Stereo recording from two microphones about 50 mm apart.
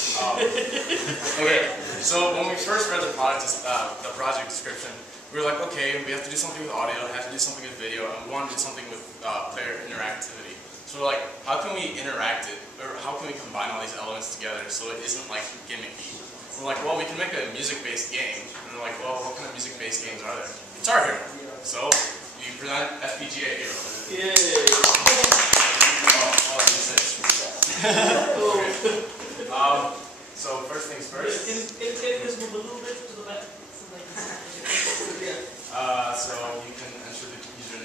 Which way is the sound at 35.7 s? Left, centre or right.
Centre.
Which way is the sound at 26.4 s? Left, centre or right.
Right.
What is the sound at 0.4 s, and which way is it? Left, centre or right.
A man's voice, centre.